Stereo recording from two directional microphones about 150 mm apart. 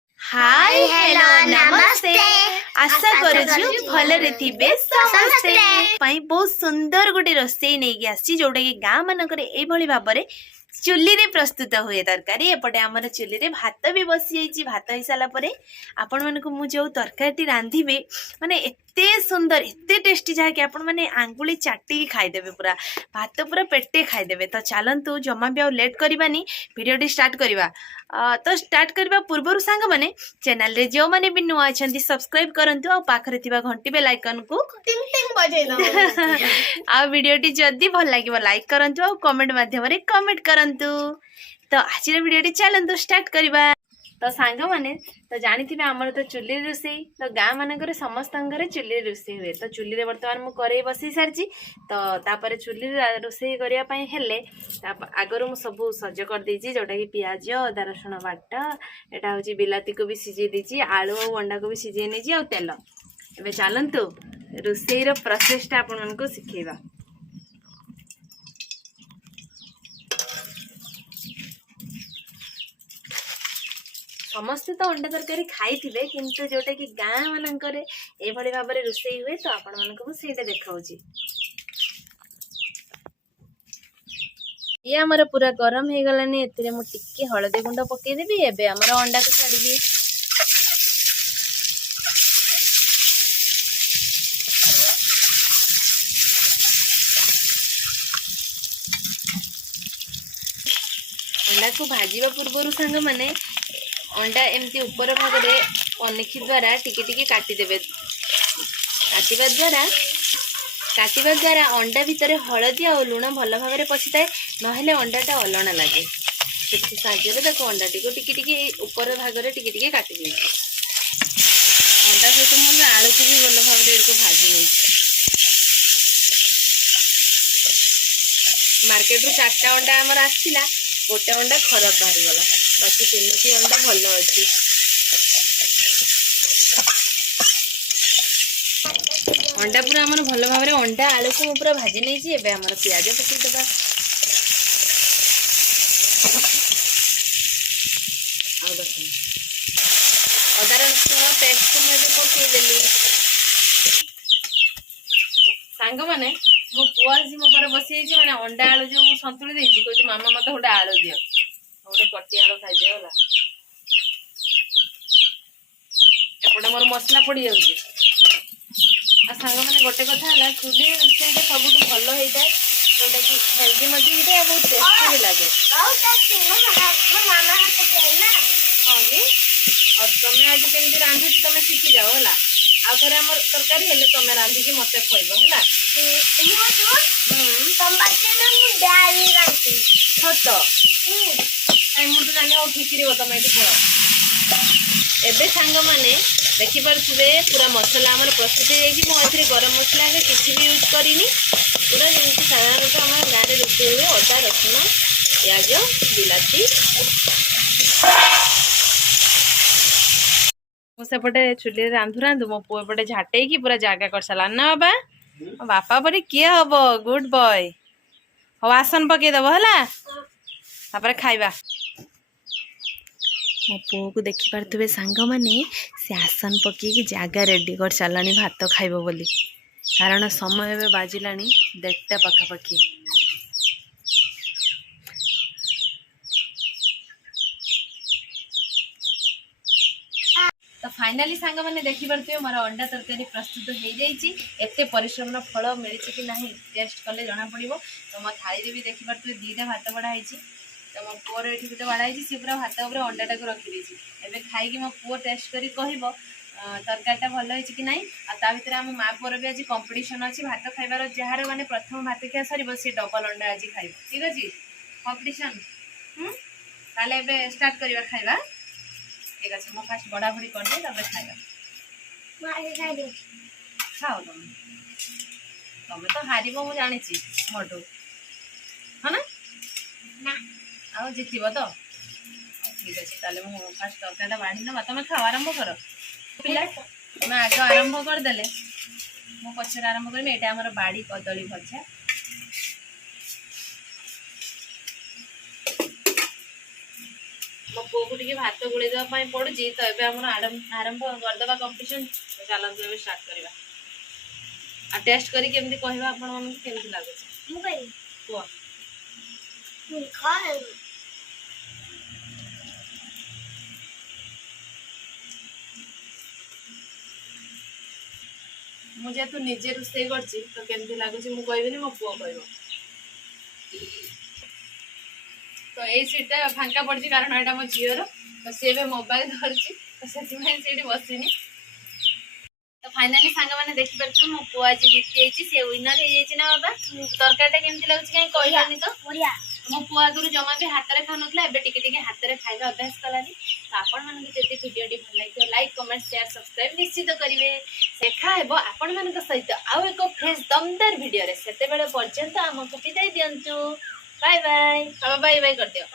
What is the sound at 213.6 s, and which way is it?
Speech, 5° right (ahead or behind).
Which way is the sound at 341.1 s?
15° right (ahead or behind).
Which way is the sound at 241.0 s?
20° right (ahead or behind).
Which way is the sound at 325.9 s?
15° right (ahead or behind).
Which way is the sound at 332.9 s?
15° right (ahead or behind).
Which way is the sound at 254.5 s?
15° right (ahead or behind).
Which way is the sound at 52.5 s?
5° right (ahead or behind).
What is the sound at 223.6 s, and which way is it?
Speech, 5° left (ahead or behind).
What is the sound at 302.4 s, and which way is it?
Speech, 15° right (ahead or behind).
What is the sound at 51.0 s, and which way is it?
A woman's voice, 10° right (ahead or behind).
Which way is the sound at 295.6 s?
10° right (ahead or behind).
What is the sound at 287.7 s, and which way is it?
Speech, 5° right (ahead or behind).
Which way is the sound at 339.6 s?
45° right (ahead or behind).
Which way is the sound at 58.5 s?
Centre (ahead or behind).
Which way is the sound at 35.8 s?
5° right (ahead or behind).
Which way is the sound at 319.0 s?
15° right (ahead or behind).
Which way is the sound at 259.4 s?
15° right (ahead or behind).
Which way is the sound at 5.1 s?
25° right (ahead or behind).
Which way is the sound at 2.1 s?
20° right (ahead or behind).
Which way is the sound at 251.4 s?
15° right (ahead or behind).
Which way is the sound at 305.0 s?
15° right (ahead or behind).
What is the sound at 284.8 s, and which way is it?
Speech, 10° right (ahead or behind).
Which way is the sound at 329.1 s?
25° right (ahead or behind).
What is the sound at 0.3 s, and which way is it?
A child's voice, centre (ahead or behind).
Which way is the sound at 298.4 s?
5° left (ahead or behind).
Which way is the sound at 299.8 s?
10° right (ahead or behind).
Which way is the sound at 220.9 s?
Centre (ahead or behind).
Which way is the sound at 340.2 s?
30° right (ahead or behind).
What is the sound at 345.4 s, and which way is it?
A woman's voice, 15° right (ahead or behind).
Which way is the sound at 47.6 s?
Centre (ahead or behind).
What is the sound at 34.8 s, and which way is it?
A child's voice, 20° right (ahead or behind).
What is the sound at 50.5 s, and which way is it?
Speech, 25° right (ahead or behind).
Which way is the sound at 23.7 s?
Centre (ahead or behind).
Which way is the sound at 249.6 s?
15° right (ahead or behind).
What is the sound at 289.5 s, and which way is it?
Speech, 15° right (ahead or behind).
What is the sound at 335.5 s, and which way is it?
Speech, 10° right (ahead or behind).